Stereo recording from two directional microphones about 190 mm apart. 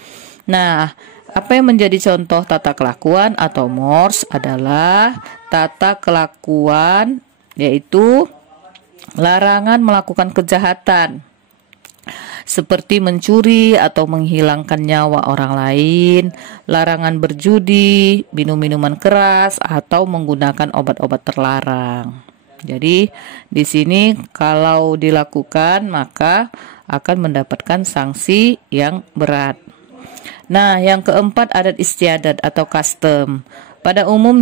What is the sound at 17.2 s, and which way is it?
Speech, 50° right (ahead or behind).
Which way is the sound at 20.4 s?
55° right (ahead or behind).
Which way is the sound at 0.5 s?
55° right (ahead or behind).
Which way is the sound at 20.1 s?
40° right (ahead or behind).